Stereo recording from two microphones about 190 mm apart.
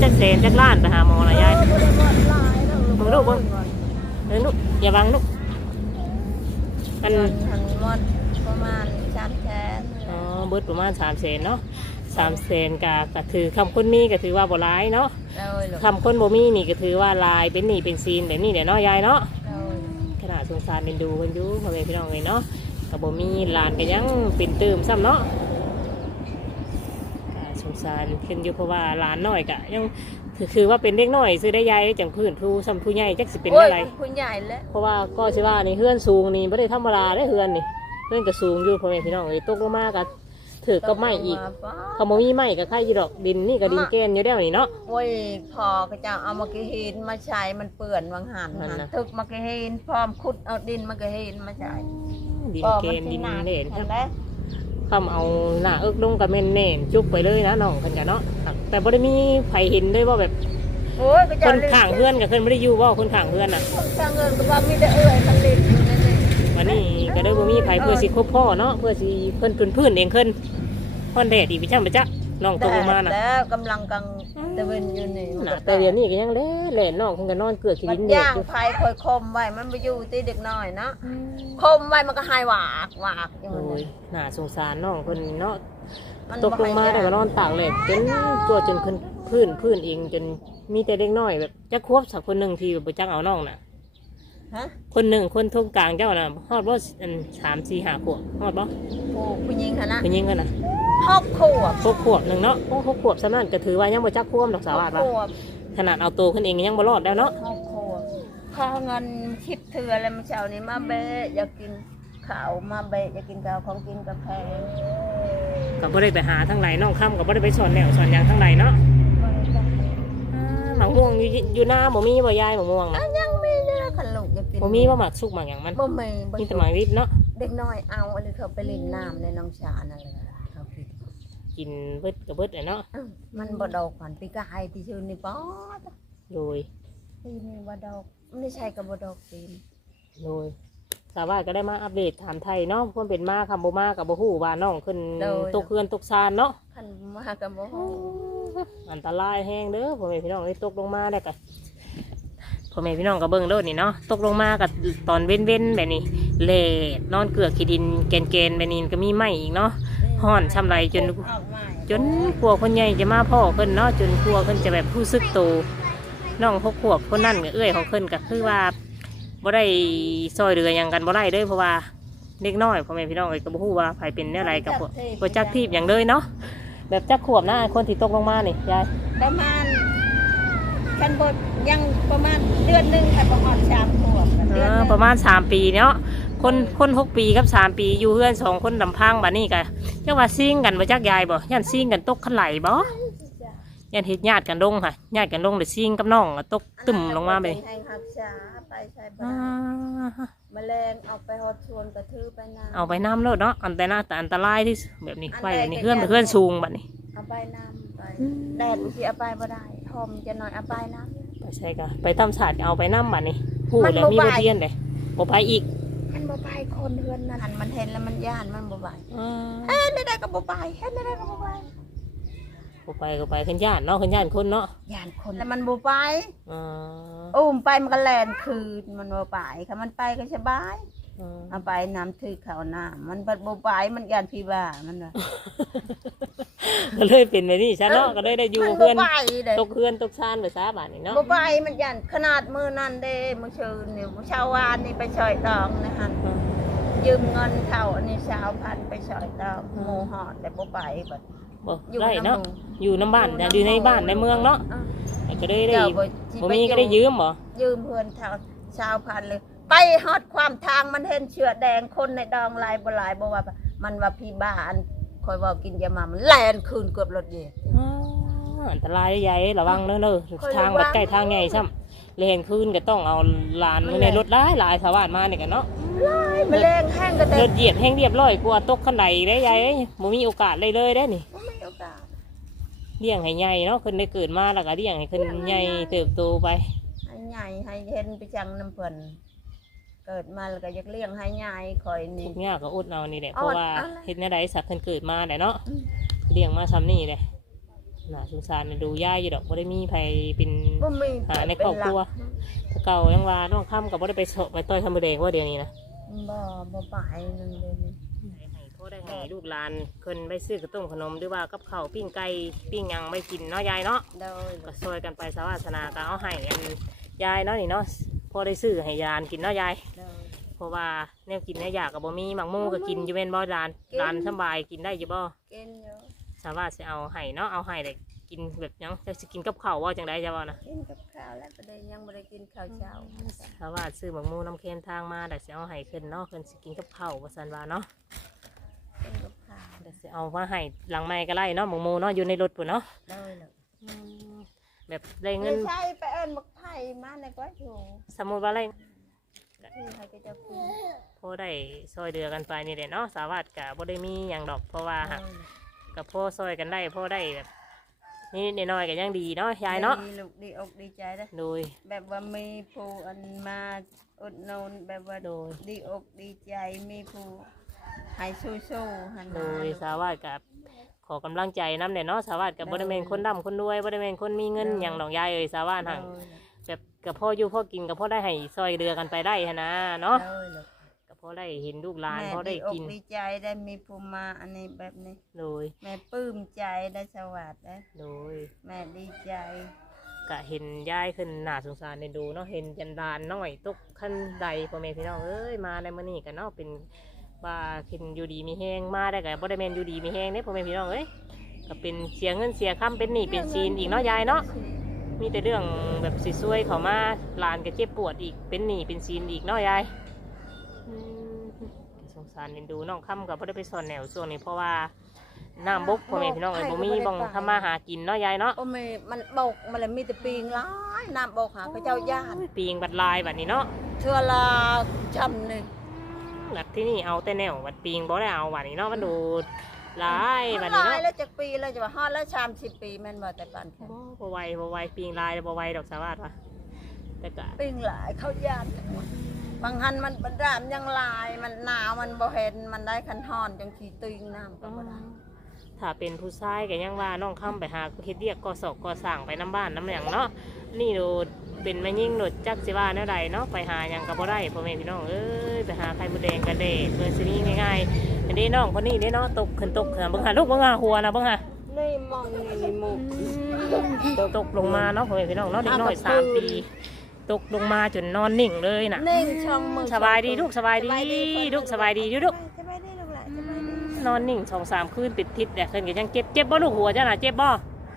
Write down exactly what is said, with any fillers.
จักแสนจักล้านไปหาหมอนะยายมึงลูกมึงเออลูกอย่าบังลูกมันทั้งหมดประมาณสามแสนอ๋อเบิดประมาณสามแสนเนาะสามแสนกะก็ถือคำคนมีก็ถือว่าบ่ร้ายเนาะคำคนบ่มีนี่ก็ถือว่าลายเป็นหนี้เป็นซีนแบบนี้เดี๋ยวเนาะยายเนาะขนาดสงสารเป็นดูกันอยู่พ่อแม่พี่น้องเลยเนาะแต่บ่มีหลานก็ยังเป็นเติมซ้ำเนาะสงสารขึ้นอยู่เพราะว่าหลานน้อยกะยังคือคือว่าเป็นเด็กน้อยซื้อได้ยายจังพื้นผู้ซ้ำผู้ใหญ่จักสิเป็นอะไรผู้ใหญ่แล้วเพราะว่าก็สิว่านี่เฮือนสูงนี่ไม่ได้ธรรมดาได้เฮือนนี่เฮือนก็สูงอยู่พ่อแม่พี่น้องเลยตกลงมากันถือก็ไม่อีกเขาบ่มีไม้กับไข่ยีดอกดินนี่ก็ดินแกนอยู่แล้วนี่เนาะโอ้ยพอก็จะเอามะเขือหินมาใช้มันเปื่อนวางหันหันทึกมะเขือหินพร้อมขุดเอาดินมะเขือหินมาใช้ดินแกนดินเด่นครับทำเอาหน้าเอิกลงกับเมนเน่นจุกไปเลยนะน้องกันกันเนาะแต่บ่ได้มีไผเห็นด้วยว่าแบบคนข้างเพื่อนกับเพื่อนไม่ได้อยู่ว่าคนข้างเพื่อนน่ะข้างเพื่อนก็ว่ามีแต่เอ่ยมันเล่นอยู่นั่นเองวันนี้ก็ได้บ่มีไผเพื่อสิคบพ่อเนาะเพื่อสิเพื่อนพื้นพื้นเองขึ้นพ่อนแดดอีกไปช่างไปจ้ะน้องตัวมาน่ะแล้วกำลังกังตะเวนอยู่นี่แต่เดี๋ยวนี้ก็ยังเล่นเล่นน้องคงจะนอนเกลือกินดินเด็กอยู่ไผคอยคมไว้มันไปอยู่ตีเด็กน้อยเนาะคมไว้มันก็หายหวากหวากอย่างนี้น่าสงสารน้องคนเนาะตกลงมาแต่ก็นอนตากเลยจนตัวจนขึ้นพื้นพื้นเองจนมีแต่เด็กน้อยแบบจะควบสักคนหนึ่งทีแบบไปจ้างเอาน้องน่ะคนหนึ่งคนทุ่งกลางเจ้าน่ะฮอดบ่อันสามสี่ห้าขวบฮอดบ่โอ้ผู้หญิงค่ะนะผู้หญิงกันนะหกขวบหกขวบหนึ่งเนาะโอ้หกขวบสำนักก็ถือว่ายังบ่จักควบดอกสาวาดว่าขนาดเอาโตขึ้นเองยังบ่รอดแล้วเนาะหกขวบข้าวเงินคิดเถื่ออะไรมาเช้านี้มาเบะอยากกินข้าวมาเบะอยากกินข้าวของกินกาแฟก็บ่ได้ไปหาทั้งไหลน้องค่ำก็บ่ได้ไปสอนแนวสอนอย่างทั้งไหลเนาะหมากม่วงอยู่หน้าบ่มีบ่ยายหมากม่วงนะยังมีเยอะขันลูกอยากกินบ่มีว่าหมากสุกหมากอย่างมันบ่มีมีแต่หมากริบเนาะเด็กน้อยเอาอะไรเขาไปเล่นน้ำในน้องชานั่นเลยเขากินกินเบิดกับเบิดเลยเนาะมันบ่ดอกมันปีกายที่ชื่อนี่ป๊อดโดยปีนี้บ่ดอกไม่ใช่กับบ่ดอกปีนโดยสาวาก็ได้มาอัปเดตถามไทยเนาะเพื่อนเป็นมาคำโบมากับโบหูว่าน้องขึ้นตกเขื่อนตกซานเนาะขันมากับโบหูอันตรายแห้งเด้อพ่อแม่พี่น้องได้ตกลงมาได้กับพ่อแม่พี่น้องกับเบิ้งโดดนี่เนาะตกลงมากับตอนเว้นเว้นแบบนี้เละนอนเกลือขี้ดินแกนแกนแบบนี้ก็มีไหมอีกเนาะห่อนช้ำไรจนจนกลัวคนใหญ่จะมาพ่อขึ้นเนาะจนกลัวขึ้นจะแบบผู้ซึกโตน้องหกขวบคนนั่นกับเอื้อยของขึ้นก็คือว่าบ่ได้ซอยเรือยังกันบ่ได้เลยเพราะว่าเด็กน้อยพ่อแม่พี่น้องเอ้ยก็บ่ฮู้ว่าใครเป็นอะไรกับพวกบ่จักทีบอย่างเลยเนาะแบบจักขวบนะคนที่ตกลงมานี่ยายประมาณคันบ่ยังประมาณเดือนนึงค่ะประมาณสามขวบเดือนประมาณสามปีเนาะคนคนหกปีกับสามปีอยู่เฮือนสองคนลำพังบัดนี้ก็จังว่าซิ่งกันบ่จักยายบ่ยันซิ่งกันตกคันไหลบ่ยันเฮ็ดญาติกันลงค่ะญาติกันลงได้ซิ่งกับน้องตกตึ่มลงมาไปแมลงเอาไปหดชวนกระทืบไปน้ำเอาไปน้ำแล้วเนาะอันแต่น่าแต่อันตรายที่แบบนี้ไปนี่เพื่อนเพื่อนสูงแบบนี้เอาไปน้ำไปแดดสิเอาไปบ่ได้ทอมจะหน่อยเอาไปน้ำไปใช่ค่ะไปตำศาสตร์เอาไปน้ำแบบนี้พูดแล้วมีบทเรียนเลยบ่ไปอีกมันบ่ไปคนเพื่อนนั่นมันเห็นแล้วมันย่านมันบ่ไปเฮ้ยได้ได้ก็บ่ไปเฮ้ยได้ได้ก็บ่ไปบ่ไปก็ไปขึ้นย่านเนาะขึ้นย่านคนเนาะย่านคนแล้วมันบ่ไปอุ้มไปมันก็แลนคืนมันบ่ไปค่ะมันไปก็สบายเอาไปน้ำถือข้าวน้ำมันบ่ไปมันย่านพี่บ้ามันน่ะก็เลยเป็นแบบนี้ซะเนาะก็เลยได้อยู่เพื่อนตกเพื่อนตกซานไปซะบาดนี้เนาะบ่ไปมันย่านขนาดมื้อนั้นเด้มื้อชื่นนี่มื้อเช้าวานนี่ไปช่อยตองนะฮะยืมเงินเขาอันนี้สาวพันไปช่อยตองหมู่ฮอดแต่บ่ไป บ่ได้เนาะอยู่น้ำบ้านแต่อยู่ในบ้านในเมืองเนาะก็ได้ได้บ่มีก็ได้ยืมบ่ยืมเพื่อนทางชาวพันเลยไปฮอดความทางมันเห็นเชือแดงคนในดองลายบ่หลายบ่ว่ามันว่าพี่บ้าอันคอยว่ากินยามามันแล่นคืนเกือบรถเหยียบอันตรายใหญ่ระวังเด้อทางแบบใกล้ทางใหญ่ซ้ำแล่นคืนก็ต้องเอาหลานในรถหลายหลายชาวบ้านมานี่กันเนาะมันแรงแห้งก็ได้รถเหยียบแห้งเรียบร้อยกลัวตกขันใดได้ใหญ่บ่มีโอกาสเลยเลยได้นี่บ่มีโอกาสเลี้ยงให้ใหญ่เนาะคนได้เกิดมาแล้วก็เลี้ยงให้คนใหญ่เติบโตไปให้ใหญ่ให้เห็นไปจังน้ำเพิ่นเกิดมาแล้วก็อยากเลี้ยงให้ใหญ่คอยนี่ทุกอย่างก็อดเอานี่แหละเพราะว่าเห็นอะไรสัตว์เพิ่นเกิดมาแหละเนาะเลี้ยงมาซ้ำนี่เลยน่าสงสารดูย่าอยู่ดอกบ่ได้มีไผเป็นหาในครอบครัวถ้าเก่ายังว่าน้องค่ำกับบ่ได้ไปเฉาะไปต่อยทำมือแดงว่าเดี๋ยวนี้นะบ่บ่ไปนั่นเลยให้พ่อได้ให้ลูกหลานคนไปซื้อกระต้มขนมหรือว่ากับข้าวปิ้งไก่ปิ้งยังไม่กินเนาะยายเนาะก็ซอยกันไปสวาสนาก็เอาให้ยายเนาะนี่เนาะพ่อได้ซื้อให้ยานกินเนาะยายเพราะว่าแนวกินแนวอยากกับบ่มีหมักมูก็กินอยู่เป็นบ่ร้านร้านสบายกินได้อยู่บ่กินอยู่สาวาจะเอาให้เนาะเอาให้เลยกินแบบยังจะกินกับข้าวว่าจังได้จะว่านะกินกับข้าวแล้วประเดี๋ยวยังไม่ได้กินข้าวเช้าสาวาซื้อหมักมูน้ำเค็มทางมาแต่จะเอาให้ขึ้นเนาะขึ้นจะกินกับข้าวว่าสันว่าเนาะกินกับข้าวแต่จะเอามาให้หลังไม้ก็ไล่เนาะหมักมูเนาะอยู่ในรถปุ่นเนาะได้เลยแบบได้เงินใช่ไปเอิญหมักไผ่มาในก้อยถูสมมติว่าอะไรพอได้ซอยเดือกันไปนี่แหละเนาะสาวากับบ่ได้มีอย่างดอกเพราะว่ากับพ่อซอยกันได้พ่อได้แบบนี่ในน้อยกันยังดีเนาะยายเนาะดีดีอกดีใจได้โดยแบบว่ามีผู้อันมาอุดหนุนแบบว่าโดยดีอกดีใจมีผู้ให้สู้ๆหันโดยสาวากับขอกำลังใจน้ำเนี่ยเนาะสาวากับบริเวณคนดำคนรวยบริเวณคนมีเงินอย่างดอกยายเอ่ยสาวาห่างแบบกับพ่ออยู่พ่อกินกับพ่อได้ให้ซอยเรือกันไปได้นะเนาะกับพ่อได้เห็นลูกหลานพ่อได้กินดีใจได้มีภูมิอันนี้แบบนี้โดยแม่ปลื้มใจได้สวัสดิ์ได้โดยแม่ดีใจกะเห็นยายขึ้นหน้าสงสารในดูเนาะเห็นจันดานน้อยตกขั้นใดพ่อแม่พี่น้องเอ้ยมาในมื้อนี้กันเนาะเป็นว่าขึ้นอยู่ดีมีแห้งมาได้กับบ่ได้แม่นอยู่ดีมีแห้งเนี่ยพ่อแม่พี่น้องเอ้ยก็เป็นเสียเงินเสียค่ำเป็นหนี้เป็นซีนอีกเนาะยายเนาะมีแต่เรื่องแบบซวยๆเขามาหลานก็เจ็บปวดอีกเป็นหนี้เป็นซีนอีกเนาะยายสงสารเห็นดูน้องค่ำกับบ่ได้ไปสอนแนวช่วงนี้เพราะว่าน้ำบกพ่อแม่พี่น้องเอ้ยบ่มีบ่งทำมาหากินเนาะยายเนาะโอ้แม่มันบกมันเลยมีแต่ปีงหลายน้ำบกหาพระเจ้าย่านปีงบัดลายแบบนี้เนาะเชื่อละช้ำเลยหลัดที่นี่เอาแต่แนวบัดปีงบ่ได้เอาแบบนี้เนาะมันดูหลายแบบนี้เนาะแล้วจากปีเลยจะว่าฮอดแล้วชามสิบปีแม่นบ่แต่ก่อนแค่บ่ไหวบ่ไหวปีงลายบ่ไหวดอกสาวาดว่ะแต่ก็ปีงหลายเขาย่านบางหันมันบดามยังลายมันหนาวมันบ่เห็นมันได้คันห่อนจังขี้ตึงน้ำก็บ่ได้ถ้าเป็นผู้ชายก็ยังว่าน้องค่ำไปหาเฮ็ดเรียกก่อสอกก่อสร้างไปน้ำบ้านน้ำหยังเนาะนี่ดูเป็นมายิ่งหนดจักสิว่าแนวใดเนาะไปหาหยังก็บ่ได้พ่อแม่พี่น้องเอ้ยไปหาไข่มดแดงกันเด้เมื่อสินี้ง่ายๆอันนี้น้องคนนี้เด้เนาะตกขึ้นตกขึ้นบังหาลูกบังหาหัวนะบังหานี่มองนี่มุกตกลงมาเนาะพ่อแม่พี่น้องเนาะเด็กน้อยสามปีตกลงมาจนนอนนิ่งเลยน่ะสบายดีลูกสบายดีลูกสบายดีลูกนอนนิ่งสองสามคืนปิดทิศแต่คืนก็ยังเจ็บเจ็บบ่ลูกหัวจ้าน่ะเจ็บบ่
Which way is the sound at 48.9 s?
Centre (ahead or behind).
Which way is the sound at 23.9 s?
25° left (ahead or behind).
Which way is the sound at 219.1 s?
25° left (ahead or behind).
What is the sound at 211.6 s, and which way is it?
Speech, 25° left (ahead or behind).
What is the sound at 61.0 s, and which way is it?
Speech, 5° left (ahead or behind).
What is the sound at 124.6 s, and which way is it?
Speech, 30° left (ahead or behind).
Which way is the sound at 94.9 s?
35° left (ahead or behind).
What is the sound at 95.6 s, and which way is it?
A woman's voice, 35° left (ahead or behind).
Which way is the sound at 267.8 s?
30° left (ahead or behind).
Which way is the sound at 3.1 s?
5° left (ahead or behind).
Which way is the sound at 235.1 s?
30° left (ahead or behind).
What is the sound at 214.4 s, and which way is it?
Speech, 30° left (ahead or behind).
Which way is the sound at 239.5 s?
25° left (ahead or behind).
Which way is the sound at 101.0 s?
5° left (ahead or behind).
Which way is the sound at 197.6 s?
50° left (ahead or behind).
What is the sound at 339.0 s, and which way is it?
Speech, 5° left (ahead or behind).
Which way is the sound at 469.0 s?
25° left (ahead or behind).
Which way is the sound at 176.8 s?
10° left (ahead or behind).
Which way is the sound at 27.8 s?
35° left (ahead or behind).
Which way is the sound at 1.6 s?
70° left (ahead or behind).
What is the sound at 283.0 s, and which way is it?
Speech, 30° left (ahead or behind).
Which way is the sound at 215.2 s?
30° left (ahead or behind).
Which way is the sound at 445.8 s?
Centre (ahead or behind).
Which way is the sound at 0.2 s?
5° left (ahead or behind).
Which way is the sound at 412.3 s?
Centre (ahead or behind).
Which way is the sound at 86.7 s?
25° left (ahead or behind).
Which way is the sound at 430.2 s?
Centre (ahead or behind).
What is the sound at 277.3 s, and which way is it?
Speech, 30° left (ahead or behind).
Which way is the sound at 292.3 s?
30° left (ahead or behind).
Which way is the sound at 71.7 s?
35° left (ahead or behind).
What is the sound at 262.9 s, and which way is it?
A woman's voice, 5° right (ahead or behind).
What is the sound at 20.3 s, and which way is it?
Speech, 30° left (ahead or behind).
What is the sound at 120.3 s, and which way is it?
Speech, 45° left (ahead or behind).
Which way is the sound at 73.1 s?
Centre (ahead or behind).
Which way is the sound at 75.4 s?
25° left (ahead or behind).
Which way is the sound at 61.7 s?
35° left (ahead or behind).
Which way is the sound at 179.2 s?
45° left (ahead or behind).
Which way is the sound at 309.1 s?
5° left (ahead or behind).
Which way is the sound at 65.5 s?
70° left (ahead or behind).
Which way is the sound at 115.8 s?
65° left (ahead or behind).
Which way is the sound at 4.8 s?
35° left (ahead or behind).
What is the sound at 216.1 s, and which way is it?
Wild animals, 5° left (ahead or behind).